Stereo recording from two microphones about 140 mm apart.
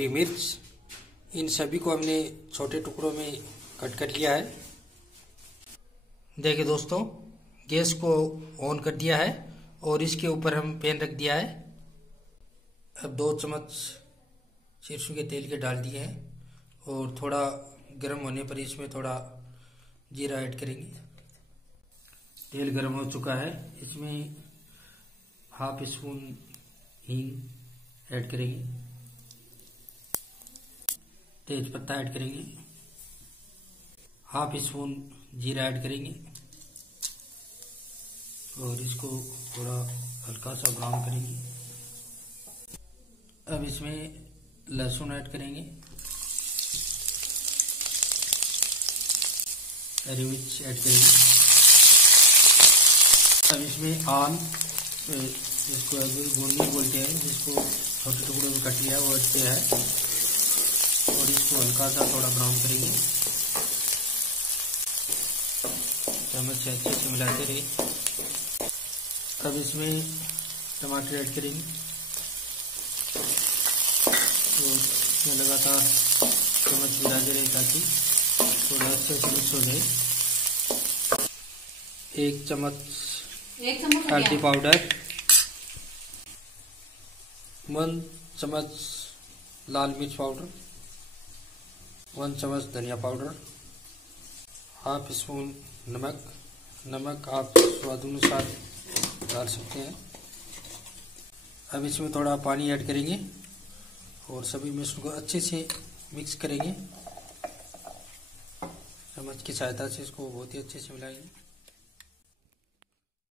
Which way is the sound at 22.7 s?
15° right (ahead or behind).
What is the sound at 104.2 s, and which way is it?
Speech, centre (ahead or behind).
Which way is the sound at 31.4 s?
10° right (ahead or behind).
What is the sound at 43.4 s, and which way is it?
A man's voice, 15° right (ahead or behind).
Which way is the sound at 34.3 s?
10° right (ahead or behind).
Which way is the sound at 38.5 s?
10° right (ahead or behind).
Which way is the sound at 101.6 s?
Centre (ahead or behind).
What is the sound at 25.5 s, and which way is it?
A man's voice, 15° right (ahead or behind).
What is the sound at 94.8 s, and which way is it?
Speech, centre (ahead or behind).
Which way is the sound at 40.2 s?
10° right (ahead or behind).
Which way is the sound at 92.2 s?
Centre (ahead or behind).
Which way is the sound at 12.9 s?
Centre (ahead or behind).